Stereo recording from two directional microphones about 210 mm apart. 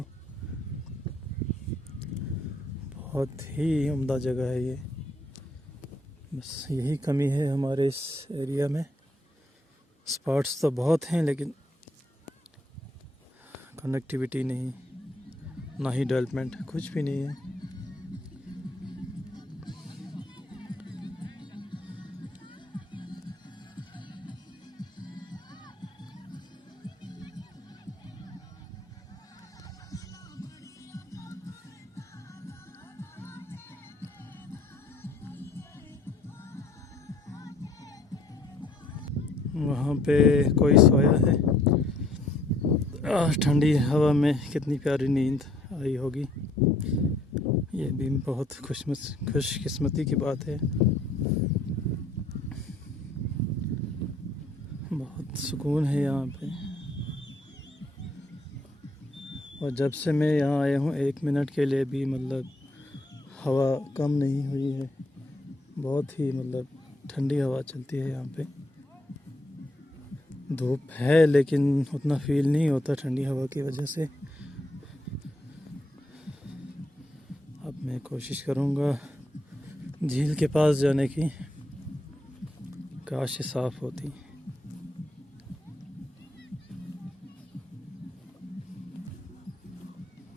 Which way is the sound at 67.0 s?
5° left (ahead or behind).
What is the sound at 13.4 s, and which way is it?
Speech, 10° right (ahead or behind).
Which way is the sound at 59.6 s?
10° left (ahead or behind).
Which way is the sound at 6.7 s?
15° right (ahead or behind).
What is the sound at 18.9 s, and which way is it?
Music, 20° left (ahead or behind).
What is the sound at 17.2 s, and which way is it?
Music, 20° left (ahead or behind).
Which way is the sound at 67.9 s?
10° left (ahead or behind).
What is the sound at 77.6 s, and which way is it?
Speech, centre (ahead or behind).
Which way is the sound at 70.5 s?
10° left (ahead or behind).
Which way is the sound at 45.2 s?
Centre (ahead or behind).